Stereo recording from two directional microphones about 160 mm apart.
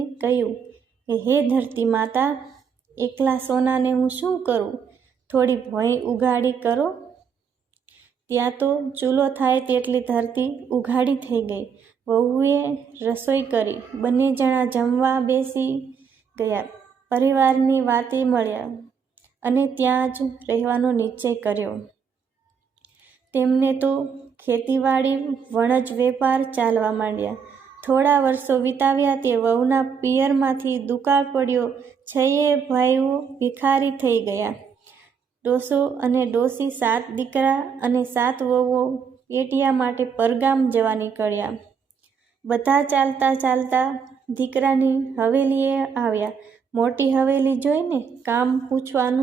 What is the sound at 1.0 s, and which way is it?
A woman's voice, 15° right (ahead or behind).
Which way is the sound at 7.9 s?
15° right (ahead or behind).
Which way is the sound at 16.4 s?
15° right (ahead or behind).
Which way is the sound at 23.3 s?
15° right (ahead or behind).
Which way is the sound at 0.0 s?
15° right (ahead or behind).